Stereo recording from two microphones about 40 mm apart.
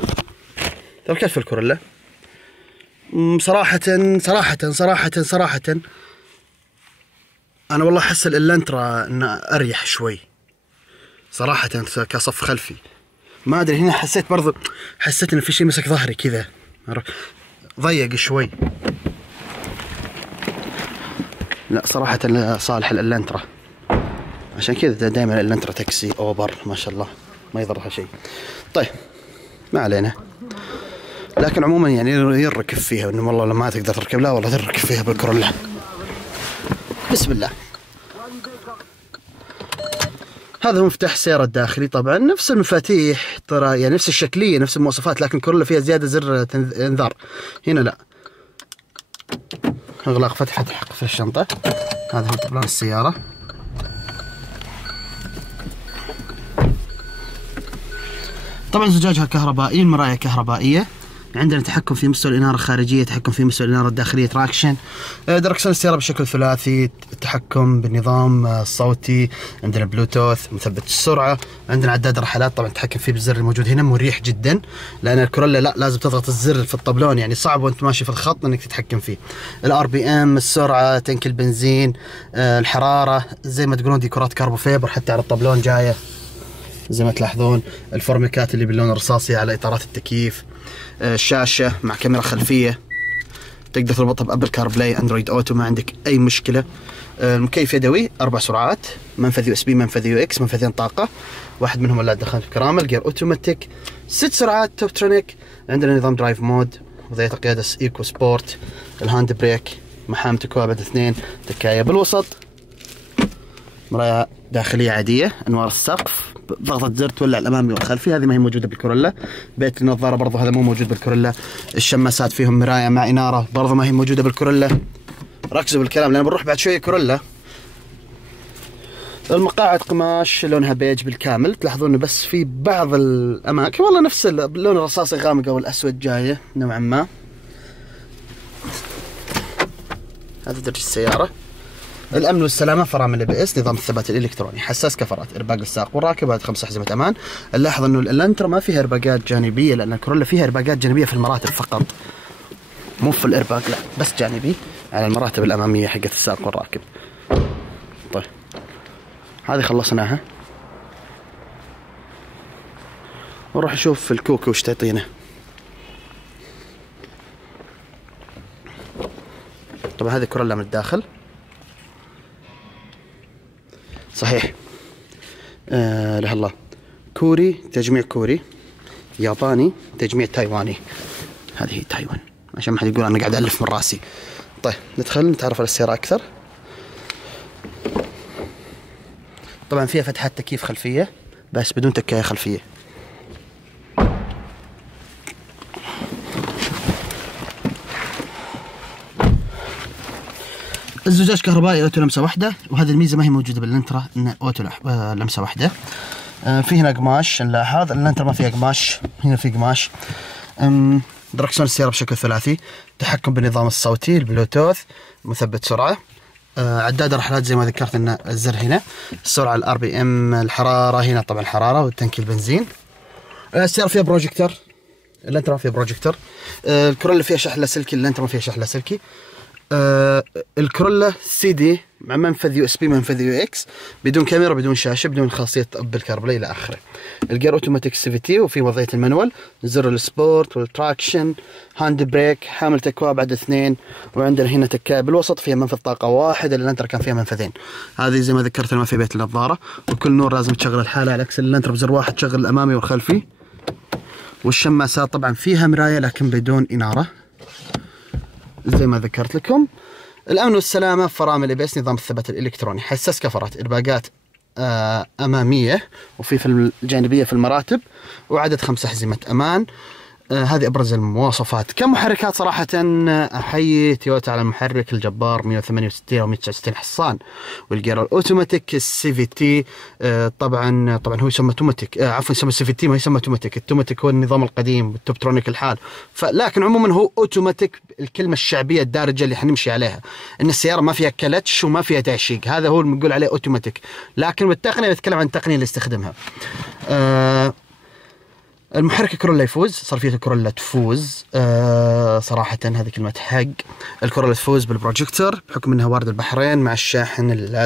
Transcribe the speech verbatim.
طيب كيف الكوريلا؟ صراحة صراحة صراحة صراحة أنا والله أحس الإلانترا إنه أريح شوي صراحة كصف خلفي. ما أدري هنا حسيت برضو حسيت إن في شيء مسك ظهري كذا ضيق شوي. لا صراحة صالح الإلانترا، عشان كذا دائما الإلانترا تاكسي أوبر ما شاء الله ما يضرها شيء. طيب ما علينا، لكن عموما يعني يركب فيها انه والله لما تقدر تركب، لا والله تركب فيها بالكوريلا. بسم الله. هذا هو مفتاح السيارة الداخلي، طبعا نفس المفاتيح ترى يعني نفس الشكلية نفس المواصفات، لكن الكوريلا فيها زيادة زر انذار، هنا لا. اغلاق فتح فتح قفل الشنطة. هذا هو بلان السيارة. طبعا زجاجها كهربائي، المرايا كهربائية، عندنا تحكم في مستوى الإنارة الخارجية، تحكم في مستوى الإنارة الداخلية، تراكشن، دركسون السيارة بشكل ثلاثي، التحكم بالنظام الصوتي، عندنا بلوتوث، مثبت السرعة، عندنا عداد رحلات طبعا تحكم فيه بالزر الموجود هنا، مريح جدا، لأن الكوريلا لا لازم تضغط الزر في الطبلون، يعني صعب وأنت ماشي في الخط إنك تتحكم فيه. الار بي ام، السرعة، تنك البنزين، الحرارة، زي ما تقولون ديكورات كاربو فيبر حتى على الطبلون جاية زي ما تلاحظون، الفورميكات اللي باللون الرصاصي على إطارات التكييف، الشاشة مع كاميرا خلفية تقدر تربطها بأبل كار بلاي، أندرويد أوتو، ما عندك أي مشكلة. المكيف يدوي، أربع سرعات، منفذ يو اس بي، منفذ يو اكس، منفذين طاقة، واحد منهم لا تدخل في كرامل، جير أوتوماتيك، ست سرعات توب ترونيك، عندنا نظام درايف مود، وضعية قيادة إيكو سبورت، الهاند بريك، محام تكوى بعد اثنين، تكاية بالوسط، مرايا داخلية عادية، أنوار السقف، ضغطة زر تولع الأمامي والخلفي، هذه ما هي موجودة بالكوريلا. بيت النظارة برضو هذا مو موجود بالكوريلا. الشماسات فيهم مراية مع إنارة برضو ما هي موجودة بالكوريلا. ركزوا بالكلام لأن بنروح بعد شوية كوريلا. المقاعد قماش لونها بيج بالكامل، تلاحظون بس في بعض الأماكن والله نفس اللون الرصاصي غامق أو الأسود جاية نوعا ما. هذا درج السيارة. الأمن والسلامة، فرامل اي بي اس، نظام الثبات الإلكتروني، حساس كفرات، إرباق للسائق والراكب، بعد خمس أحزمة أمان. نلاحظ إنه الإلانترا ما فيها إرباقات جانبية، لأن الكوريلا فيها إرباقات جانبية في المراتب فقط، مو في الإرباق، لا بس جانبي على المراتب الأمامية حقت السائق والراكب. طيب هذه خلصناها، ونروح نشوف الكوكو وش تعطينا. طبعا هذه كوريلا من الداخل، صحيح. آه لهالله كوري تجميع كوري، ياباني تجميع تايواني. هذه هي تايوان عشان ما حد يقول انا قاعد الف من راسي. طيب ندخل نتعرف على السيارة اكثر. طبعا فيها فتحات تكييف خلفية بس بدون تكاية خلفية. الزجاج كهربائي اوتو لمسة واحدة، وهذه الميزة ما هي موجودة باللانترا انه اوتو لمسة واحدة. في هنا قماش نلاحظ، اللانترا ما فيها قماش، هنا في قماش. دركسون السيارة بشكل ثلاثي، تحكم بالنظام الصوتي، البلوتوث، مثبت سرعة، عداد رحلات زي ما ذكرت ان الزر هنا، السرعة الار بي ام، الحرارة هنا طبعا الحرارة، والتنكي البنزين. السيارة فيها بروجيكتور، اللانترا ما فيها بروجيكتور. الكورولا فيها شحن لاسلكي، اللانترا ما فيها شحن لاسلكي. الكورولا سي دي مع منفذ يو اس بي، منفذ يو اكس، بدون كاميرا، بدون شاشة، بدون خاصية اب الكاربلاي الى اخره. الجير اوتوماتيك سي في تي، وفي وضعية المانوال، زر السبورت والتراكشن، هاند بريك، حامل تكواب بعد اثنين، وعندنا هنا تكاية بالوسط فيها منفذ طاقة واحد، اللانترا كان فيها منفذين. هذه زي ما ذكرت ما في بيت النظارة، وكل نور لازم تشغل الحالة، على عكس اللانترا بزر واحد تشغل الامامي والخلفي. والشماسات طبعا فيها مراية لكن بدون انارة زي ما ذكرت لكم. الامن والسلامه، فرامل اي بي اس، نظام الثبات الالكتروني، حساس كفرات، ارباقات آه اماميه، وفي في الجانبيه في المراتب، وعدد خمس احزمه امان. آه هذه ابرز المواصفات. كمحركات صراحه احيي تويوتا على المحرك الجبار مئة وثمانية وستين او مئة وتسعة وستين حصان، والجير الاوتوماتيك السي في تي. آه طبعا طبعا هو يسمى اوتوماتيك، آه عفوا يسمى سي في تي، ما يسمى اوتوماتيك. التوماتيك هو النظام القديم بالتوبترونيك الحال، فلكن عموما هو اوتوماتيك، الكلمه الشعبيه الدارجه اللي حنمشي عليها، ان السياره ما فيها كلتش وما فيها تعشيق، هذا هو اللي بنقول عليه اوتوماتيك. لكن بالتقنيه بتكلم عن التقنيه اللي استخدمها. آه المحرك الكورولا يفوز، صرفية الكورولا تفوز. آه صراحة هذه كلمة حق، الكورولا تفوز بالبروجيكتور بحكم انها وارد البحرين مع الشاحن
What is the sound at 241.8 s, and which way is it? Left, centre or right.
Speech, centre.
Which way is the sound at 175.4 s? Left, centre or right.
Centre.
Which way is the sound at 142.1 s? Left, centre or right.
Centre.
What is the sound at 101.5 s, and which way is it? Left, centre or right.
Speech, centre.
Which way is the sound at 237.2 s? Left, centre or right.
Right.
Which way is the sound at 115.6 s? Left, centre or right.
Left.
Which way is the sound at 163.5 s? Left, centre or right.
Right.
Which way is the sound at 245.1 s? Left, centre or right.
Right.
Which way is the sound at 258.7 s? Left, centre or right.
Right.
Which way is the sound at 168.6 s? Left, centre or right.
Centre.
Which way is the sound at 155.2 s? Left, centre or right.
Right.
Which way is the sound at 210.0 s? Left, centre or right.
Centre.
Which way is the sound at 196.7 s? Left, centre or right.
Centre.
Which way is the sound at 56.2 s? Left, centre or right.
Left.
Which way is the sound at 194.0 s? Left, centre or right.
Right.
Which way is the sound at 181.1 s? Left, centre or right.
Right.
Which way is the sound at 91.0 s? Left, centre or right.
Centre.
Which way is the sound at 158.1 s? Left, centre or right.
Right.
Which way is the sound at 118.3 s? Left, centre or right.
Left.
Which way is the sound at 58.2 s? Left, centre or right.
Centre.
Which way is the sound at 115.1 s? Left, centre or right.
Left.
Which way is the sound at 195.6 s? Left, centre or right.
Centre.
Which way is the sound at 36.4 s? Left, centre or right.
Centre.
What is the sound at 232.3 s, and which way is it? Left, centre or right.
Speech, right.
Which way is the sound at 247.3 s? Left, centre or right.
Centre.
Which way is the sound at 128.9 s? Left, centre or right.
Right.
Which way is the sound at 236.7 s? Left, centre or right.
Right.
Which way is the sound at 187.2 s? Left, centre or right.
Left.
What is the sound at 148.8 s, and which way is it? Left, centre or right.
Speech, right.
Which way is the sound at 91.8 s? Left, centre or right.
Centre.